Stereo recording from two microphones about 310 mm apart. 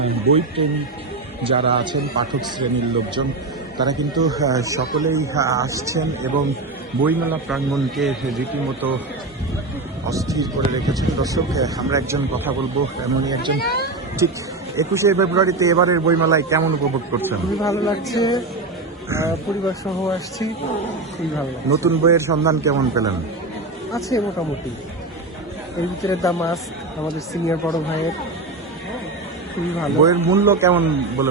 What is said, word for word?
বই প্রেমিক যারা আছেন, পাঠক শ্রেণীর লোকজন, তারা কিন্তু সকলেই আসছেন এবং বইমেলা প্রাঙ্গণকে রীতিমতো অস্থির করে রেখেছেন। দর্শক, আমরা একজন কথা বলবো, এমনই একজন। ঠিক একুশে ফেব্রুয়ারিতে এবারের বইমেলায় কেমন উপভোগ করছেন? খুবই ভালো লাগছে, পরিবার সহ আসছি, খুবই ভালো লাগছে। নতুন বইয়ের সন্ধান কেমন পেলেন? আছে মোটামুটি, এর ভিতরে দ্য মাস্ক আমাদের সিনিয়র বড় ভাইয়ের, খুবই ভালো। বইয়ের মূল্য কেমন বলে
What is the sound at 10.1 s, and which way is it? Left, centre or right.
Speech, centre.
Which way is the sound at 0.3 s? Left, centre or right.
Right.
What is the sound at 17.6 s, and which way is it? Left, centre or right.
Speech, centre.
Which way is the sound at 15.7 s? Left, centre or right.
Centre.